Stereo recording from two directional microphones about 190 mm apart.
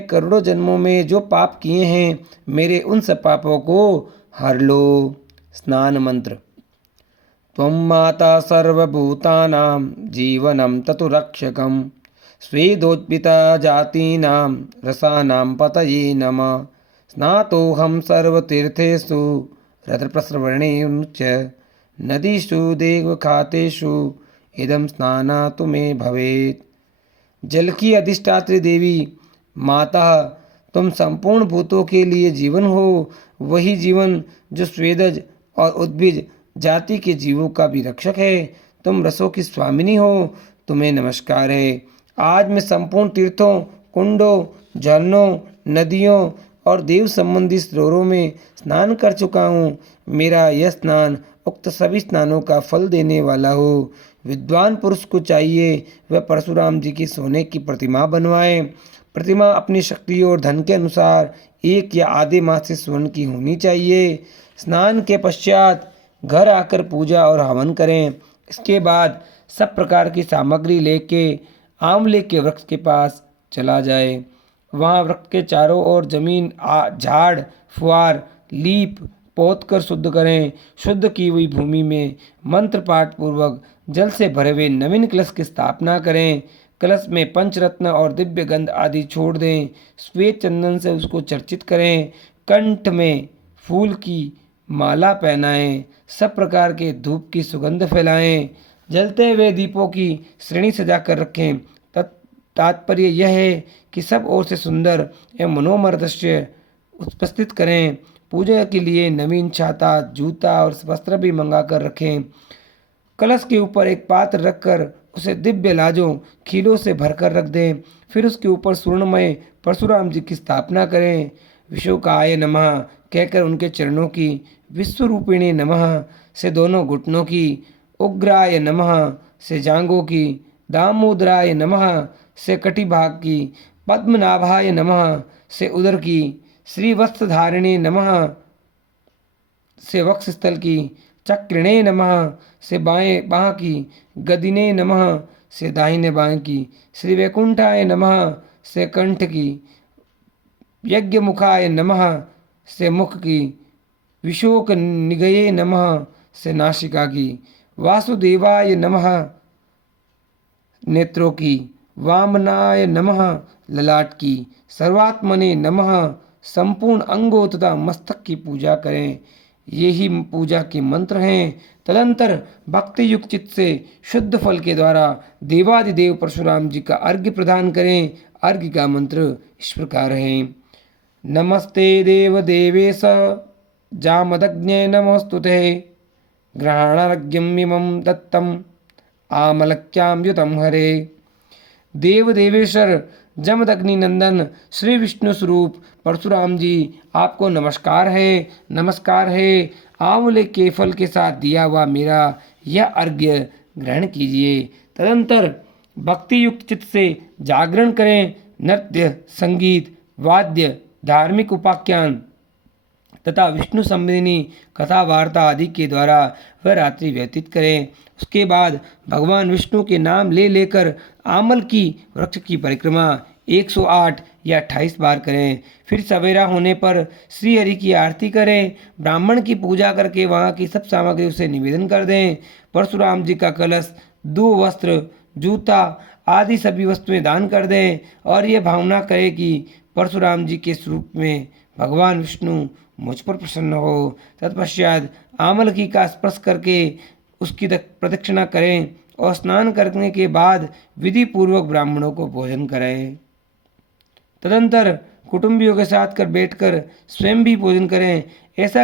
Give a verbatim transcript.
करोड़ों जन्मों में जो पाप किए हैं, मेरे उन सब पापों को हर लो। स्नान मंत्र। त्वं माता सर्वभूतानां जीवनं ततु रक्षकं स्वेदोत्पिता जातीनां रसानां पतये नमः। स्नातोऽहं सर्वतीर्थेषु रथप्रस्रवणेन च नदीषु देवखातेषु इदं स्नानातु मे भवेत्। जल की अधिष्ठात्री देवी माता, तुम संपूर्ण भूतों के लिए जीवन हो, वही जीवन जो स्वेदज और उद्भिज जाति के जीवों का भी रक्षक है। तुम रसों की स्वामिनी हो, तुम्हें नमस्कार है। आज मैं संपूर्ण तीर्थों, कुंडों, झरनों, नदियों और देव संबंधी सरोवरों में स्नान कर चुका हूँ। मेरा यह स्नान उक्त सभी स्नानों का फल देने वाला हो। विद्वान पुरुष को चाहिए वह परशुराम जी की सोने की प्रतिमा बनवाए। प्रतिमा अपनी शक्ति और धन के अनुसार एक या आधे मास से स्वर्ण की होनी चाहिए। स्नान के पश्चात घर आकर पूजा और हवन करें। इसके बाद सब प्रकार की सामग्री लेके आंवले के वृक्ष के पास चला जाए। वहाँ वृक्ष के चारों ओर जमीन, झाड़, फुआर, लीप पोत कर शुद्ध करें। शुद्ध की हुई भूमि में मंत्र पाठ पूर्वक जल से भरे हुए नवीन कलश की स्थापना करें। कलश में पंचरत्न और दिव्य गंध आदि छोड़ दें। श्वेत चंदन से उसको चर्चित करें। कंठ में फूल की माला पहनाएं। सब प्रकार के धूप की सुगंध फैलाएं। जलते हुए दीपों की श्रेणी सजा कर रखें। तात्पर्य यह है कि सब ओर से सुंदर एवं मनोहर दृश्य उपस्थित करें। पूजा के लिए नवीन छाता, जूता और वस्त्र भी मंगा कर रखें। कलश के ऊपर एक पात्र रखकर उसे दिव्य लाजों, खीलों से भरकर रख दें। फिर उसके ऊपर स्वर्णमय परशुराम जी की स्थापना करें। विशोकाय नमः कहकर उनके चरणों की, विश्वरूपिणी नमः से दोनों घुटनों की, उग्राय नमः से जांघों की, दामोदराय नमः से कटिभाग की, पद्मनाभाय नमः से उदर की, श्रीवत्सधारिणे नमः से वक्षस्थल की, चक्रिणे नमः से बाएं बाह की, गदिने नमः से दाहिने बाएं की, श्री वैकुंठाय नमः से कंठ की, यज्ञमुखाय नमः से मुख की, विशोक निगये नमः से नासिका की, वासुदेवाय नमः नेत्रों की, वामनाय नमः ललाट की, सर्वात्मने नमः संपूर्ण अंगों तथा मस्तक की पूजा करें। यही पूजा के मंत्र हैं। तदंतर भक्ति युक्त चित्त से शुद्ध फल के द्वारा देवादिदेव परशुराम जी का अर्घ्य प्रदान करें। अर्घ्य का मंत्र इस प्रकार है। नमस्ते देव देवेश जामदग्ने नमोस्तुते ग्रहणार्घ्यम् इमं दत्तम् आमलक्यां युतं हरे। देव देवेश्वर जमदग्नि नंदन श्री विष्णु स्वरूप परशुराम जी आपको नमस्कार है, नमस्कार है। आंवले के फल के साथ दिया हुआ मेरा यह अर्घ्य ग्रहण कीजिए। तदंतर भक्ति युक्त चित्त से जागरण करें। नृत्य, संगीत, वाद्य, धार्मिक उपाख्यान तथा विष्णु संबंधी कथा वार्ता आदि के द्वारा वह रात्रि व्यतीत करें। उसके बाद भगवान विष्णु के नाम ले लेकर आमल की वृक्ष की परिक्रमा एक सौ आठ या अट्ठाईस बार करें। फिर सवेरा होने पर श्री हरि की आरती करें। ब्राह्मण की पूजा करके वहाँ की सब सामग्री उसे निवेदन कर दें। परशुराम जी का कलश, दो वस्त्र, जूता आदि सभी वस्तुएं दान कर दें और ये भावना करें कि परशुराम जी के स्वरूप में भगवान विष्णु मुझ पर प्रसन्न हो। तत्पश्चात आमलकी का स्पर्श करके उसकी प्रदक्षिणा करें और स्नान करने के बाद विधि पूर्वक ब्राह्मणों को भोजन कराएं। तदंतर कुटुंबियों के साथ कर बैठकर स्वयं भी भोजन करें। ऐसा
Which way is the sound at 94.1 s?
40° right (ahead or behind).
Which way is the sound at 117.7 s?
45° right (ahead or behind).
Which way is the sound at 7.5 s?
35° right (ahead or behind).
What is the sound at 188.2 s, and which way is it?
Speech, 45° right (ahead or behind).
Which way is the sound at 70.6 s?
40° right (ahead or behind).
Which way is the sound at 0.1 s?
35° right (ahead or behind).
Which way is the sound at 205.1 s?
25° right (ahead or behind).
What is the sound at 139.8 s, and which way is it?
Speech, 45° right (ahead or behind).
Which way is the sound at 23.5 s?
35° right (ahead or behind).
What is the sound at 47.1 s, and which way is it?
Speech, 35° right (ahead or behind).